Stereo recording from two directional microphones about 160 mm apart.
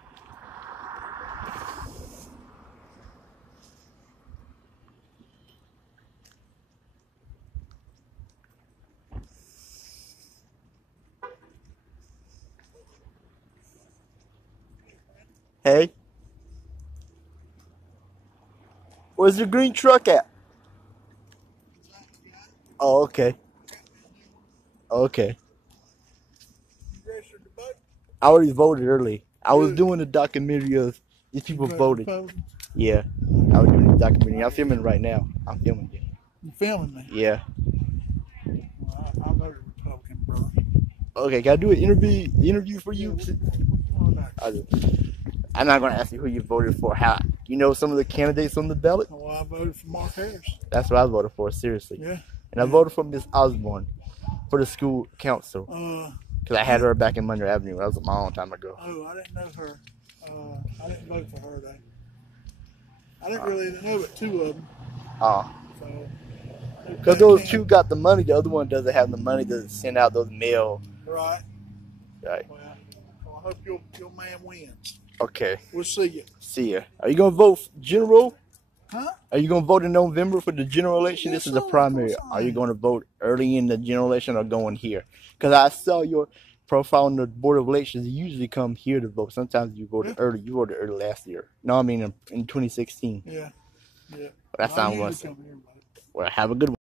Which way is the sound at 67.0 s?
10° right (ahead or behind).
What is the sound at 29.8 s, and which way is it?
Speech, centre (ahead or behind).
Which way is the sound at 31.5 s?
20° right (ahead or behind).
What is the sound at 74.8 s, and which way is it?
Speech, 5° left (ahead or behind).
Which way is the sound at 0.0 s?
10° right (ahead or behind).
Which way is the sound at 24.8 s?
5° left (ahead or behind).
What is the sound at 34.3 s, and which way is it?
Speech, 15° right (ahead or behind).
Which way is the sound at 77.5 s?
5° left (ahead or behind).